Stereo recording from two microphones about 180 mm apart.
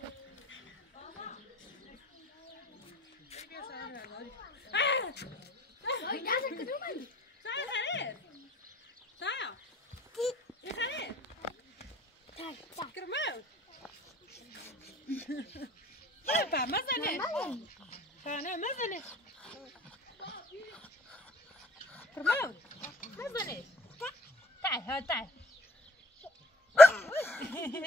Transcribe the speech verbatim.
Cuidado que não vai. Sai, sai. Sai. E sai. Sai, sai. Cremão. Papa, mas é. Ana, mas é. Cremão. Mas é. Tai, tai.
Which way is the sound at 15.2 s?
65° left (ahead or behind).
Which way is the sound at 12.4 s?
30° left (ahead or behind).